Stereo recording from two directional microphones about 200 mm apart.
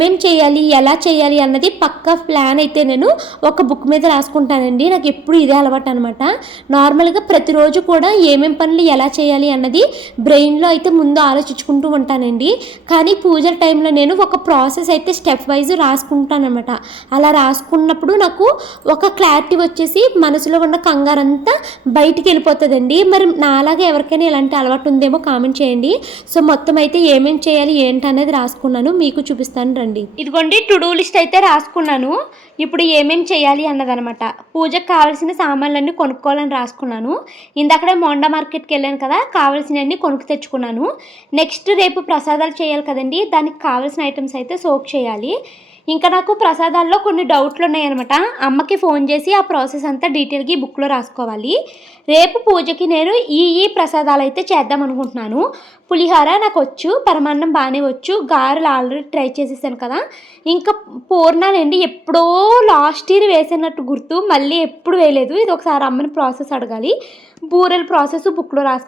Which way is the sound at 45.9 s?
5° left (ahead or behind).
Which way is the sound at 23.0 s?
30° right (ahead or behind).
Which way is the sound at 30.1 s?
5° left (ahead or behind).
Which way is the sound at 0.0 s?
25° right (ahead or behind).